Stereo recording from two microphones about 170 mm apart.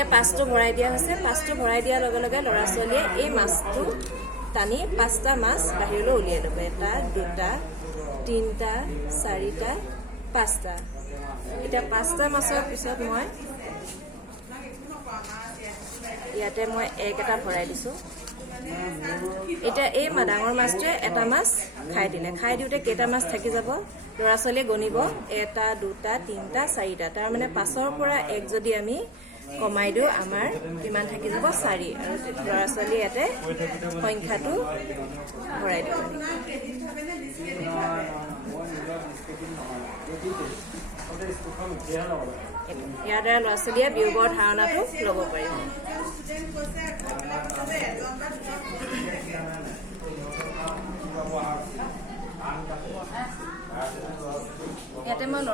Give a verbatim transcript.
পাঁচটো ভৰাই দিয়া হৈছে। পাঁচটো ভৰাই দিয়াৰ লগে লগে ল'ৰা ছোৱালীয়ে এই মাছটো টানি পাঁচটা মাছ বাহিৰলৈ উলিয়াই ল'ব। এটা দুটা তিনিটা চাৰিটা পাঁচটা। এতিয়া পাঁচটা মাছৰ পিছত মই ইয়াতে মই এক এটা ভৰাই দিছোঁ। এতিয়া এই ডাঙৰ মাছটোৱে এটা মাছ খাই দিলে। খাই দিওঁতে কেইটা মাছ থাকি যাব ল'ৰা ছোৱালীয়ে গণিব, এটা দুটা তিনিটা চাৰিটা। তাৰমানে পাঁচৰ পৰা এক যদি আমি কমাই দিওঁ আমাৰ কিমান থাকি যাব, চাৰি। আৰু ল'ৰা ছোৱালী ইয়াতে সংখ্যাটো ভৰাই দিব। ইয়াৰ দ্বাৰা ল'ৰা ছোৱালীয়ে বিয়োগৰ ধাৰণাটো ল'ব পাৰিব। ইয়াতে মই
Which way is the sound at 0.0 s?
40° right (ahead or behind).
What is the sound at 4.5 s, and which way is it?
A woman's voice, 35° right (ahead or behind).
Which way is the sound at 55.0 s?
20° right (ahead or behind).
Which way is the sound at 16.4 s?
35° right (ahead or behind).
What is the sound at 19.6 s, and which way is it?
A woman's voice, 35° right (ahead or behind).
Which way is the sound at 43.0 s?
40° right (ahead or behind).